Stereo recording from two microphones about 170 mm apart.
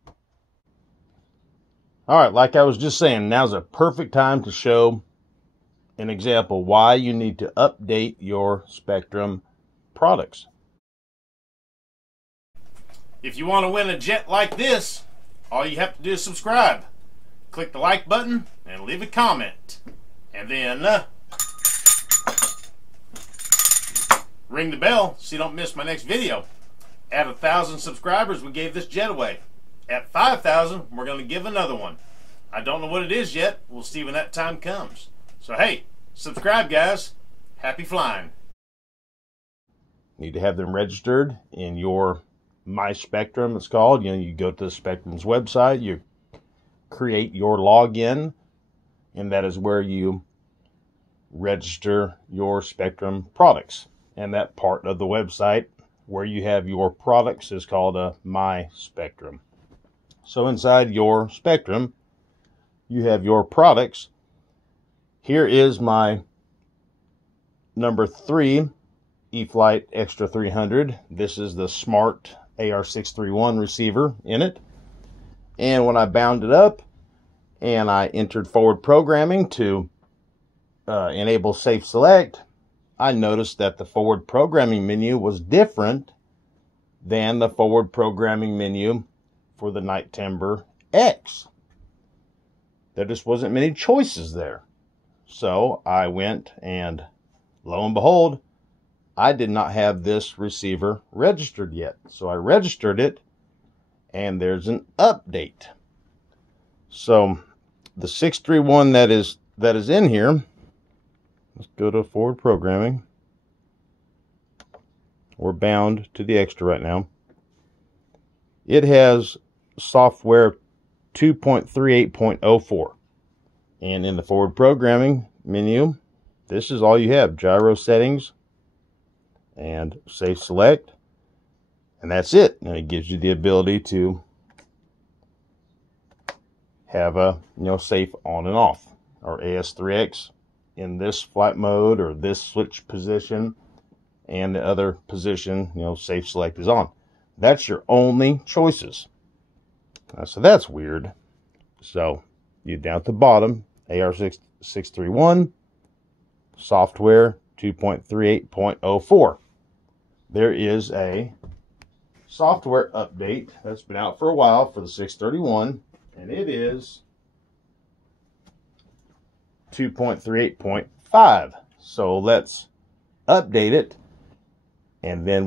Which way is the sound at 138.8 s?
10° left (ahead or behind).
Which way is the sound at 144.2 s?
5° left (ahead or behind).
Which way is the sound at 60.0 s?
25° left (ahead or behind).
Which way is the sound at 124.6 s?
Centre (ahead or behind).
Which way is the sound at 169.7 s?
20° left (ahead or behind).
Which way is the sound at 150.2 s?
10° right (ahead or behind).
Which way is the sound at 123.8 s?
30° left (ahead or behind).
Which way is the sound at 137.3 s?
20° left (ahead or behind).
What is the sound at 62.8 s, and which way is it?
Speech, 20° left (ahead or behind).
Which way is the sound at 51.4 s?
Centre (ahead or behind).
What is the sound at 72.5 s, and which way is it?
Speech, 15° left (ahead or behind).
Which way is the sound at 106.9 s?
Centre (ahead or behind).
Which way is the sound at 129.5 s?
10° right (ahead or behind).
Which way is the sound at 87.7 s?
10° right (ahead or behind).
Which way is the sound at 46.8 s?
20° left (ahead or behind).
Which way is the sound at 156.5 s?
15° right (ahead or behind).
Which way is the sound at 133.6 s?
15° right (ahead or behind).